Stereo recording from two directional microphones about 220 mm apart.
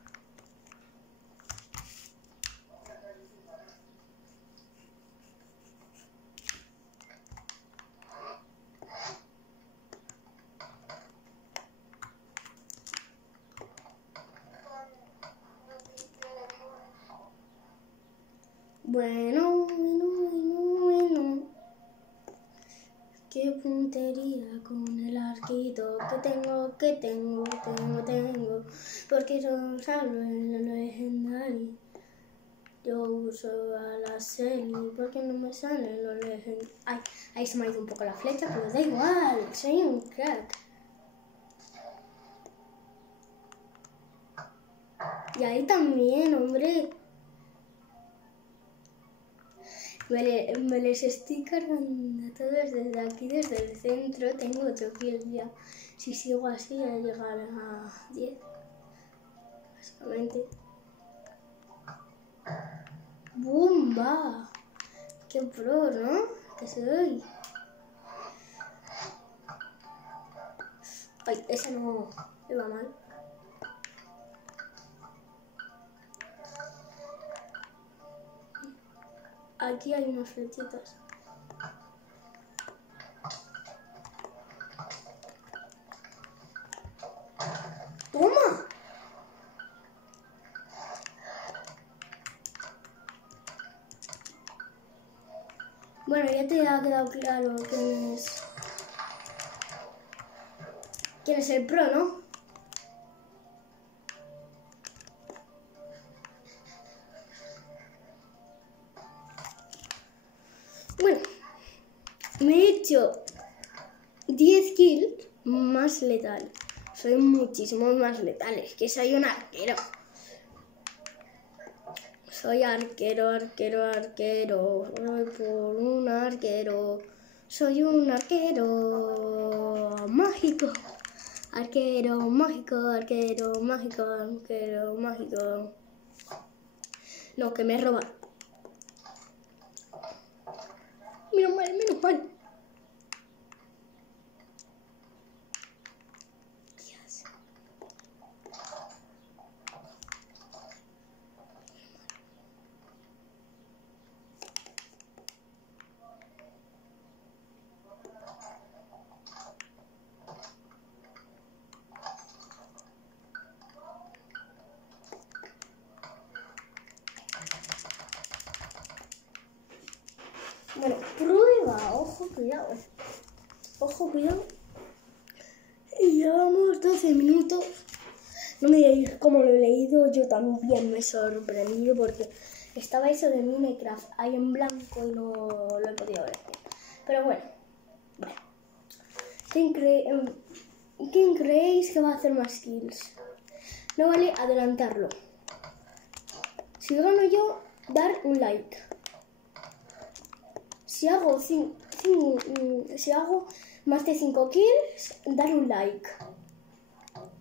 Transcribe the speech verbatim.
Bueno, bueno, bueno, bueno. Qué puntería con el arquito que tengo, que tengo, tengo, tengo. Porque no salgo en la legendaria. Yo uso a la Selly porque no me salen los legendarios. Ay, ahí se me ha ido un poco la flecha, pero da igual, soy un crack. Y ahí también, hombre. Me, le, me les estoy cargando a todos desde aquí, desde el centro. Tengo ocho kills ya. Si sigo así, voy a llegar a diez. Básicamente. ¡Bumba! ¡Qué pro!, ¿no? Que soy. Ay, esa no me va mal. Aquí hay unas flechitas. ¡Toma! Bueno, ya te ha quedado claro quién es. ¿Quién es el pro, no? Bueno, me he hecho diez kills más letal. Soy muchísimo más letal, es que soy un arquero. Soy arquero, arquero, arquero. Voy por un arquero. Soy un arquero mágico. Arquero mágico, arquero mágico, arquero mágico. No, que me roban. Menos mal, menos mal. Dios. Bueno, prueba, ojo, cuidado, ojo, cuidado. Y llevamos doce minutos. No me digáis cómo lo he leído, yo también me he sorprendido porque estaba eso de Minecraft ahí en blanco y no lo he podido ver. Pero bueno, bueno. ¿Quién, cre ¿Quién creéis que va a hacer más kills? No vale adelantarlo. Si gano yo, dar un like. Si hago, cinco, cinco, si hago más de cinco kills, dar un like.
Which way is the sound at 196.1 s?
45° left (ahead or behind).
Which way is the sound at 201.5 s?
35° left (ahead or behind).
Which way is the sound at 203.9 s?
40° left (ahead or behind).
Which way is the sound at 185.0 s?
45° left (ahead or behind).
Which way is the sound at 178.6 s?
30° left (ahead or behind).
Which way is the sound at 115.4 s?
40° left (ahead or behind).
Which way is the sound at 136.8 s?
45° left (ahead or behind).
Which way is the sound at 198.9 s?
45° left (ahead or behind).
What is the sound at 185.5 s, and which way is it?
Typing, 45° left (ahead or behind).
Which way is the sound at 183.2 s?
45° left (ahead or behind).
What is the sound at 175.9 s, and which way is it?
A child's voice, 35° left (ahead or behind).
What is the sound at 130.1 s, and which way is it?
A child's voice, 40° left (ahead or behind).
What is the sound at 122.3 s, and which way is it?
A child's voice, 40° left (ahead or behind).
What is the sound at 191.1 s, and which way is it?
Speech, 35° left (ahead or behind).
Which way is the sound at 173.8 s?
45° left (ahead or behind).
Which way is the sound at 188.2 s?
40° left (ahead or behind).